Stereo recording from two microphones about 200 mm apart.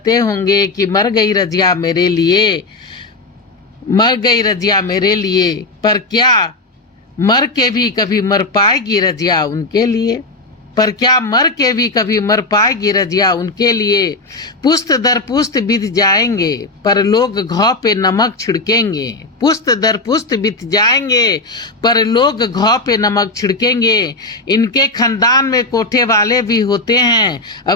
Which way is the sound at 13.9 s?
20° left (ahead or behind).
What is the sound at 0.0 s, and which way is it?
Speech, 15° left (ahead or behind).